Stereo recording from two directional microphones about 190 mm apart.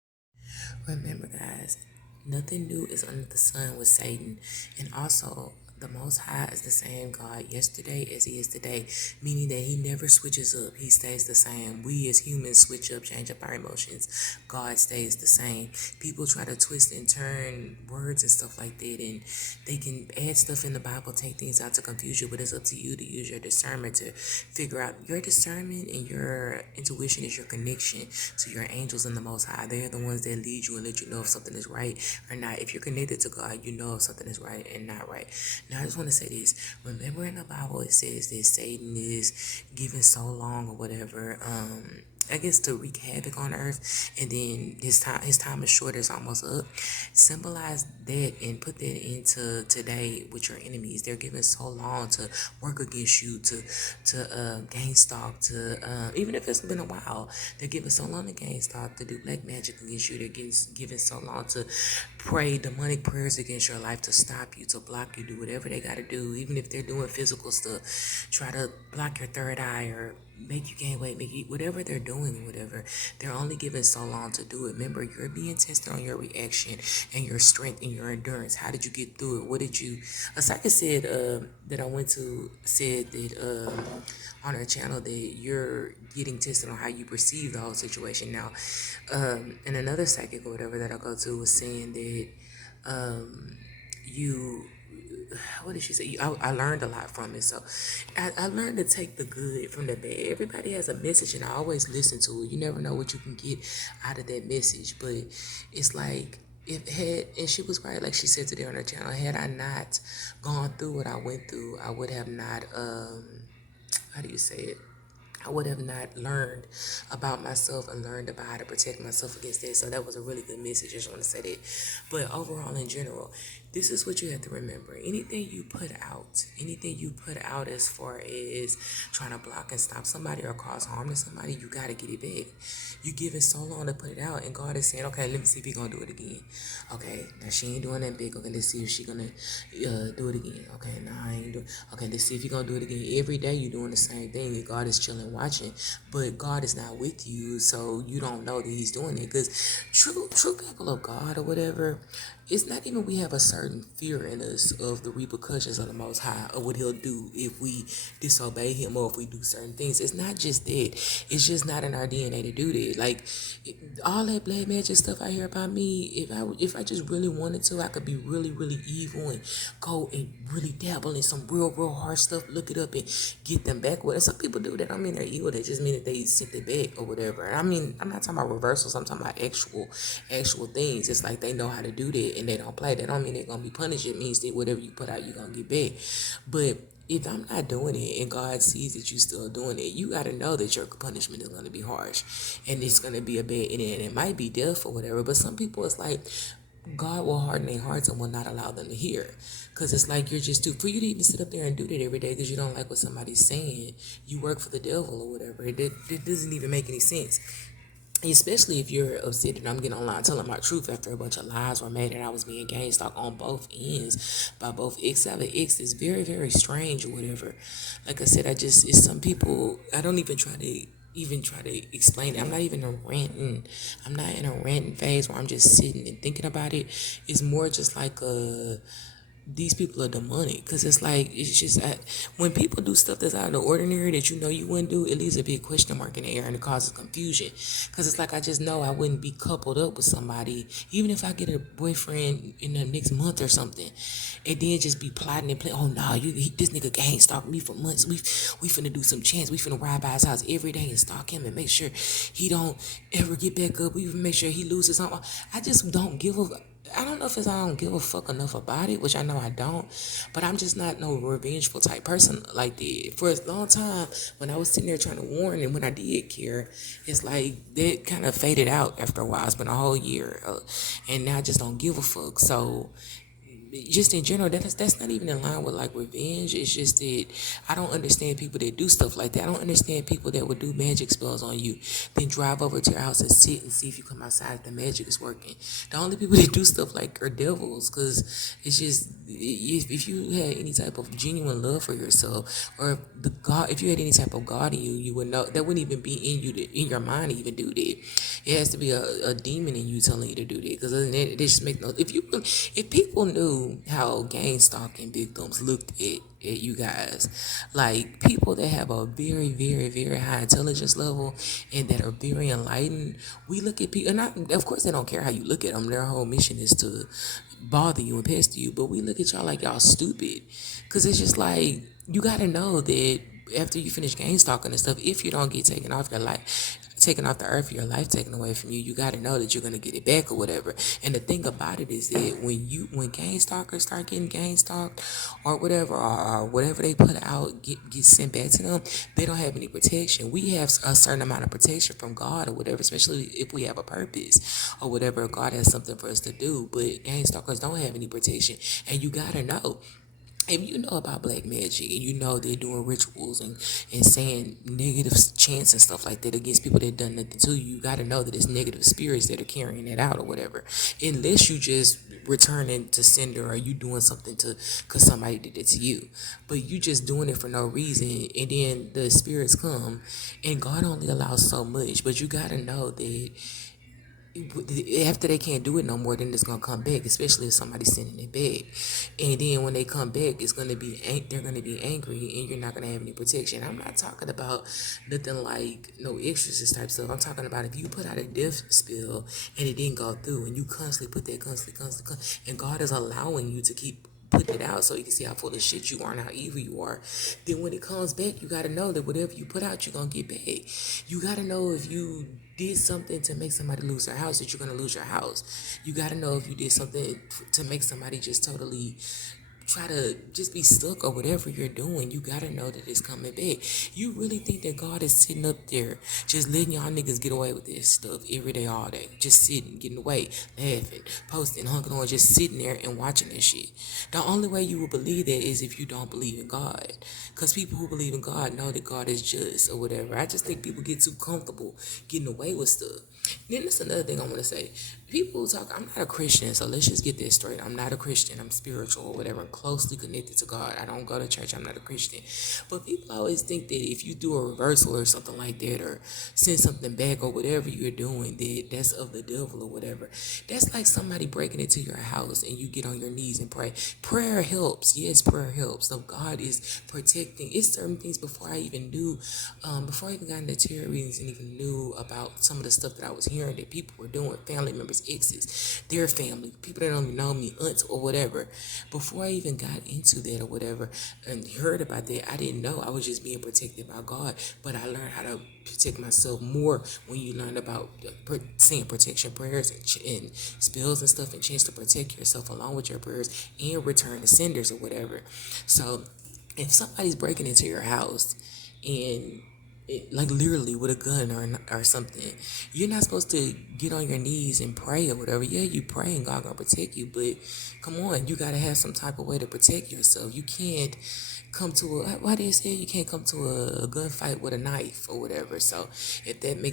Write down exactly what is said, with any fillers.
Remember, guys, nothing new is under the sun with Satan. And also, the Most High is the same God yesterday as he is today, meaning that he never switches up. He stays the same. We as humans switch up, change up our emotions. God stays the same. People try to twist and turn words and stuff like that, and they can add stuff in the Bible, take things out to confuse you, but it's up to you to use your discernment to figure out. Your discernment and your intuition is your connection to your angels and the Most High. They're the ones that lead you and let you know if something is right or not. If you're connected to God, you know if something is right and not right. Now, I just want to say this. Remember in the Bible, it says that Satan is given so long or whatever, um, I guess to wreak havoc on earth, and then his time his time is short, it's almost up. Symbolize that and put that into today with your enemies. They're given so long to work against you, to to uh, gain stock, to uh, even if it's been a while, they're given so long to gain stock, to do black magic against you. They're getting given so long to pray demonic prayers against your life, to stop you, to block you, do whatever they got to do. Even if they're doing physical stuff, try to block your third eye or make you gain weight, make you, whatever they're doing, whatever, they're only given so long to do it. Remember, you're being tested on your reaction and your strength and your endurance. How did you get through it? What did you, Asaka said uh, that I went to, said that uh, on her channel that you're getting tested on how you perceive the whole situation. Now, um, and another psychic or whatever that I go to was saying that um, you, what did she say? I, I learned a lot from it. So I, I learned to take the good from the bad. Everybody has a message, and I always listen to it. You never know what you can get out of that message. But it's like, if had, and she was right, like she said today on her channel, had I not gone through what I went through, I would have not, um, how do you say it? I would have not learned about myself and learned about how to protect myself against that. So that was a really good message. I just want to say that. But overall, in general, this is what you have to remember. Anything you put out, anything you put out as far as trying to block and stop somebody or cause harm to somebody, you got to get it back. You give it so long to put it out, and God is saying, okay, let me see if he's going to do it again. Okay, now she ain't doing that big. Okay, let's see if she's going to uh, do it again. Okay, now I ain't doing Okay, let's see if he's going to do it again. Every day you're doing the same thing, and God is chilling, watching, but God is not with you, so you don't know that he's doing it. Because true, true people of God or whatever, it's not even we have a certain fear in us of the repercussions of the Most High or what he'll do if we disobey him or if we do certain things. It's not just that. It's just not in our D N A to do that. Like, it, all that black magic stuff I hear about me, if I if I just really wanted to, I could be really, really evil and go and really dabble in some real, real hard stuff, look it up and get them back with it. Some people do that. I don't mean they're evil. They just mean that they sent it back or whatever. And I mean, I'm not talking about reversals. I'm talking about actual, actual things. It's like they know how to do that and they don't play. That don't mean they're going to be punished. It means that whatever you put out, you're going to get back. But if I'm not doing it and God sees that you're still doing it, you got to know that your punishment is going to be harsh and it's going to be a bad ending, and it might be death or whatever. But some people, it's like God will harden their hearts and will not allow them to hear, because it's like you're just too, for you to even sit up there and do that every day because you don't like what somebody's saying, you work for the devil or whatever. It, it doesn't even make any sense. Especially if you're upset that I'm getting online telling my truth after a bunch of lies were made and I was being gang stalked on both ends by both exes. I have an ex is very, very strange or whatever. Like I said, I just, it's some people, I don't even try to even try to explain it. I'm not even a ranting. I'm not in a ranting phase where I'm just sitting and thinking about it. It's more just like a, these people are demonic, because it's like, it's just that when people do stuff that's out of the ordinary that you know you wouldn't do, it leaves a big question mark in the air and it causes confusion. Because it's like, I just know I wouldn't be coupled up with somebody, even if I get a boyfriend in the next month or something, and then just be plotting and playing, oh no, nah, you he, this nigga gang stalked me for months, we we finna do some chance, we finna ride by his house every day and stalk him and make sure he don't ever get back up, we even make sure he loses something. I just don't give a I don't know if it's I don't give a fuck enough about it, which I know I don't, but I'm just not no revengeful type person like that. For a long time, when I was sitting there trying to warn, and when I did care, it's like that kind of faded out after a while. It's been a whole year, uh, and now I just don't give a fuck. So just in general, that's that's not even in line with like revenge. It's just that I don't understand people that do stuff like that. I don't understand people that would do magic spells on you, then drive over to your house and sit and see if you come outside if the magic is working. The only people that do stuff like are devils, because it's just if, if you had any type of genuine love for yourself, or if the God, if you had any type of God in you, you would know that wouldn't even be in you to, in your mind to even do that. It has to be a, a demon in you telling you to do that, because other than that, it just makes no. If you if people knew how gang stalking victims looked at, at you guys, like people that have a very, very, very high intelligence level and that are very enlightened, we look at people, and not, of course they don't care how you look at them. Their whole mission is to bother you and pester you, but we look at y'all like y'all stupid, because it's just like, you gotta know that after you finish gang stalking and stuff, if you don't get taken off your life, taken off the earth, your life taken away from you, you got to know that you're going to get it back or whatever. And the thing about it is that when you when gang stalkers start getting gang stalked or whatever, or, or whatever they put out get, get sent back to them, they don't have any protection. We have a certain amount of protection from God or whatever, especially if we have a purpose or whatever, God has something for us to do. But gang stalkers don't have any protection, and you got to know. If you know about black magic and you know they're doing rituals and, and saying negative chants and stuff like that against people that done nothing to you, you got to know that it's negative spirits that are carrying it out or whatever. Unless you just returning to sender, or you doing something to because somebody did it to you. But you just doing it for no reason, and then the spirits come, and God only allows so much. But you got to know that after they can't do it no more, then it's gonna come back, especially if somebody's sending it back. And then when they come back, it's gonna be they're gonna be angry, and you're not gonna have any protection. I'm not talking about nothing like no exorcist type stuff. I'm talking about if you put out a death spell and it didn't go through, and you constantly put that constantly, constantly, constantly and God is allowing you to keep putting it out so you can see how full of shit you are and how evil you are, then when it comes back, you got to know that whatever you put out, you're going to get back. You got to know if you did something to make somebody lose their house, that you're going to lose your house. You got to know if you did something to make somebody just totally try to just be stuck or whatever you're doing, you gotta know that it's coming back. You really think that God is sitting up there just letting y'all niggas get away with this stuff every day, all day, just sitting, getting away, laughing, posting, hunking on, just sitting there and watching this shit? The only way you will believe that is if you don't believe in God, because people who believe in God know that God is just or whatever. I just think people get too comfortable getting away with stuff. Then that's another thing I want to say. People talk, I'm not a Christian, so let's just get this straight. I'm not a Christian. I'm spiritual or whatever. I'm closely connected to God. I don't go to church. I'm not a Christian. But people always think that if you do a reversal or something like that, or send something back or whatever you're doing, that that's of the devil or whatever. That's like somebody breaking into your house and you get on your knees and pray. Prayer helps. Yes, prayer helps. So God is protecting. It's certain things before I even knew, um, before I even got into tarot readings and even knew about some of the stuff that I was hearing that people were doing, family members, exes, their family, people that don't even know me, aunts or whatever. Before I even got into that or whatever and heard about that, I didn't know. I was just being protected by God. But I learned how to protect myself more when you learn about saying protection prayers and, ch- and spells and stuff, and chance to protect yourself along with your prayers and return to senders or whatever. So if somebody's breaking into your house and It, like literally with a gun or or something, you're not supposed to get on your knees and pray or whatever. Yeah, you pray and God gonna protect you, but come on, you gotta have some type of way to protect yourself. You can't come to a, why do you say you can't come to a, a gunfight with a knife or whatever? So if that makes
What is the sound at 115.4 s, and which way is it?
Speech, 10° left (ahead or behind).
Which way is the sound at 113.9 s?
10° left (ahead or behind).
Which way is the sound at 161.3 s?
25° left (ahead or behind).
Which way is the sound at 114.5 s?
10° left (ahead or behind).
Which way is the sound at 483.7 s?
40° left (ahead or behind).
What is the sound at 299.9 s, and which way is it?
Speech, 40° left (ahead or behind).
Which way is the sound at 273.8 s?
45° left (ahead or behind).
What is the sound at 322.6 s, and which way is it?
Speech, 40° left (ahead or behind).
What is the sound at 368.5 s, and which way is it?
Speech, 40° left (ahead or behind).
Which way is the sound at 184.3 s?
25° left (ahead or behind).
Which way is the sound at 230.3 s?
40° left (ahead or behind).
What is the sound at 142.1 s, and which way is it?
Speech, 25° left (ahead or behind).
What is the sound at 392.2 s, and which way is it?
Speech, 45° left (ahead or behind).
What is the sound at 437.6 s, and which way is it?
Speech, 45° left (ahead or behind).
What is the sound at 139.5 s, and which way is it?
Speech, 25° left (ahead or behind).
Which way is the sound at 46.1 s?
20° left (ahead or behind).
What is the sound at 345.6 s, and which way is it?
Speech, 45° left (ahead or behind).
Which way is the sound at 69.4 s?
15° left (ahead or behind).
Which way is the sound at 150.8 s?
35° left (ahead or behind).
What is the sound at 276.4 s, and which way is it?
Speech, 45° left (ahead or behind).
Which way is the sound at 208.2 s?
40° left (ahead or behind).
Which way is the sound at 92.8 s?
15° left (ahead or behind).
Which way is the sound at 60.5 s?
10° right (ahead or behind).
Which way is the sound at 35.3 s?
10° left (ahead or behind).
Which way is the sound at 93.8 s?
10° left (ahead or behind).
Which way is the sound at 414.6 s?
45° left (ahead or behind).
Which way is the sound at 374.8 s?
40° left (ahead or behind).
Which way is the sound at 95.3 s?
10° left (ahead or behind).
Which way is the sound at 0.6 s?
15° left (ahead or behind).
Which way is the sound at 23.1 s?
15° left (ahead or behind).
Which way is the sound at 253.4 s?
45° left (ahead or behind).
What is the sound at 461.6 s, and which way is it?
Speech, 40° left (ahead or behind).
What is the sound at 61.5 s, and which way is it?
Speech, 10° left (ahead or behind).